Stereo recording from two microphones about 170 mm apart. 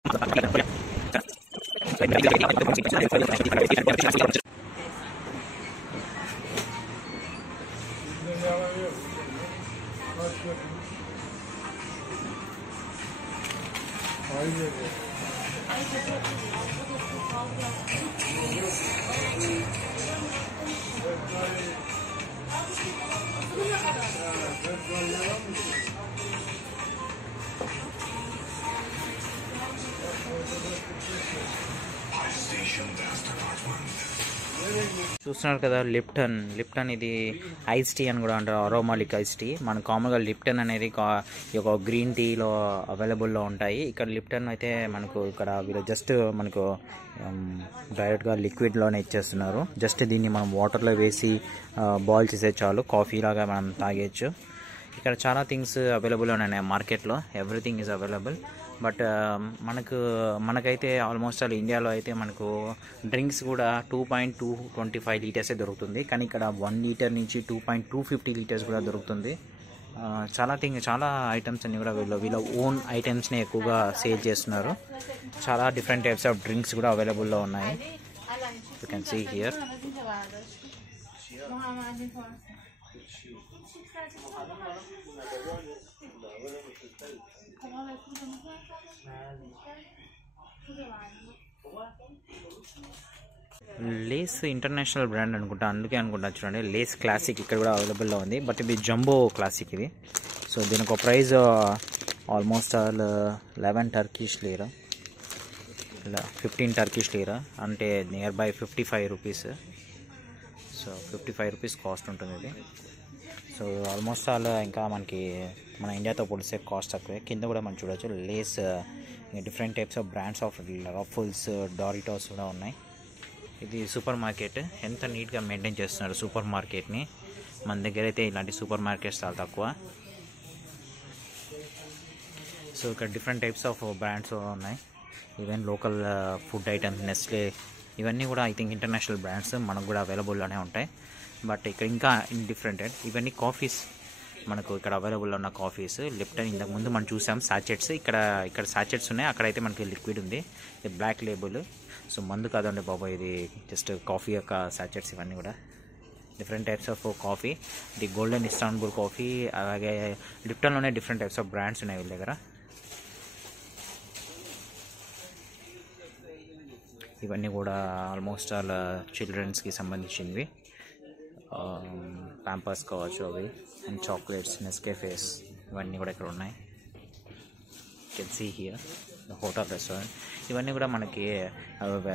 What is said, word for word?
చూస్తున్నారు కదా Lipton Lipton ఇది ఐస్ టీ అని కూడా అంటారు, అరోమాలిక్ ఐస్ టీ. మన కామన్గా లిప్టన్ అనేది ఒక గ్రీన్ టీలో అవైలబుల్లో ఉంటాయి. ఇక్కడ లిప్టన్ అయితే మనకు ఇక్కడ వీళ్ళు జస్ట్ మనకు డైరెక్ట్గా లిక్విడ్లోనే ఇచ్చేస్తున్నారు. జస్ట్ దీన్ని మనం వాటర్లో వేసి బాయిల్ చేసే చాలు, కాఫీ లాగా మనం తాగేయచ్చు. ఇక్కడ చాలా థింగ్స్ అవైలబుల్ ఉన్నాయి మార్కెట్లో, ఎవ్రీథింగ్ ఈజ్ అవైలబుల్. బట్ మనకు మనకైతే ఆల్మోస్ట్ ఆల్ ఇండియాలో అయితే మనకు డ్రింక్స్ కూడా two point two twenty five లీటర్సే దొరుకుతుంది, కానీ ఇక్కడ వన్ లీటర్ నుంచి two point two fifty litres కూడా దొరుకుతుంది. చాలా థింగ్ చాలా ఐటమ్స్ అన్నీ కూడా వీళ్ళు వీళ్ళ ఓన్ ఐటమ్స్ని ఎక్కువగా సేల్ చేస్తున్నారు. చాలా డిఫరెంట్ టైప్స్ ఆఫ్ డ్రింక్స్ కూడా అవైలబుల్లో ఉన్నాయి. You can see here. Lay's international brand అనుకుంటా, అందుకే అనుకుంటా. చూడండి లేస్ క్లాసిక్ ఇక్కడ కూడా అవైలబుల్లో ఉంది, బట్ ఇది జంబో క్లాసిక్ ఇది. సో దీనికి ఒక price almost all eleven Turkish లీరా, ఇలా ఫిఫ్టీన్ టర్కిష్ లీరా అంటే near by fifty five rupees. So fifty five rupees cost ఉంటుంది ఇది. సో ఆల్మోస్ట్ ఆల్ ఇంకా మనకి మన ఇండియాతో పోలిస్తే కాస్ట్ తక్కువే. కింద కూడా మనం చూడవచ్చు Lay's different types of brands of ruffles, డారిటోస్ కూడా ఉన్నాయి. ఇది సూపర్ మార్కెట్, ఎంత నీట్గా మెయింటైన్ చేస్తున్నారు సూపర్ మార్కెట్ని. మన దగ్గర అయితే ఇలాంటి సూపర్ మార్కెట్స్ చాలా తక్కువ. సో ఇక్కడ డిఫరెంట్ టైప్స్ ఆఫ్ బ్రాండ్స్ ఉన్నాయి, even local food items, Nestle, ఇవన్నీ కూడా ఐ థింక్ ఇంటర్నేషనల్ బ్రాండ్స్ మనకు కూడా అవైలబుల్లోనే ఉంటాయి. బట్ ఇక్కడ ఇంకా డిఫరెంట్ ఇవన్నీ కాఫీస్ మనకు ఇక్కడ అవైలబుల్లో ఉన్న కాఫీస్. లిప్టన్ ఇంతకుముందు మనం చూసాం సాచెట్స్, ఇక్కడ ఇక్కడ సాచెట్స్ ఉన్నాయి, అక్కడైతే మనకి లిక్విడ్ ఉంది. ఇది బ్లాక్ లేబుల్, సో మందు కాదండి బాబా, ఇది జస్ట్ కాఫీ యొక్క సాచెట్స్. ఇవన్నీ కూడా డిఫరెంట్ టైప్స్ ఆఫ్ కాఫీ. ఇది గోల్డెన్ ఇస్తాన్బుల్ కాఫీ, అలాగే లిప్టన్లోనే డిఫరెంట్ టైప్స్ ఆఫ్ బ్రాండ్స్ ఉన్నాయి వీళ్ళ దగ్గర. ఇవన్నీ కూడా ఆల్మోస్ట్ ఆల్ చిల్డ్రన్స్కి సంబంధించినవి, ప్యాంపర్స్ కావచ్చు అవి, అండ్ చాక్లెట్స్, నెస్కేఫేస్, ఇవన్నీ కూడా ఇక్కడ ఉన్నాయి. Can see here the hotel restaurant. ఇవన్నీ కూడా మనకి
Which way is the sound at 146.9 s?
15° right (ahead or behind).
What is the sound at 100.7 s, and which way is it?
A man's voice, 5° right (ahead or behind).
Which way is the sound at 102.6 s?
15° right (ahead or behind).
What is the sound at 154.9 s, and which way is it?
Speech, 15° right (ahead or behind).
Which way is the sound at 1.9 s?
Centre (ahead or behind).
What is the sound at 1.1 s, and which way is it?
Vehicle, centre (ahead or behind).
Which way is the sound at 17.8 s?
65° right (ahead or behind).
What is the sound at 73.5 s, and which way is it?
Speech, 10° left (ahead or behind).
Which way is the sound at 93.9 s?
5° right (ahead or behind).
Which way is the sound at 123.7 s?
Centre (ahead or behind).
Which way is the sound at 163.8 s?
35° right (ahead or behind).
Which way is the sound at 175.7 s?
Centre (ahead or behind).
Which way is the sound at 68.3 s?
20° right (ahead or behind).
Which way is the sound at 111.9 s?
15° right (ahead or behind).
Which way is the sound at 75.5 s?
5° left (ahead or behind).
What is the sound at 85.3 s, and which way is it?
Speech, 20° right (ahead or behind).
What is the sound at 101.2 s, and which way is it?
A man's voice, 20° right (ahead or behind).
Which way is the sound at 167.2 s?
5° right (ahead or behind).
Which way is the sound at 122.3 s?
15° left (ahead or behind).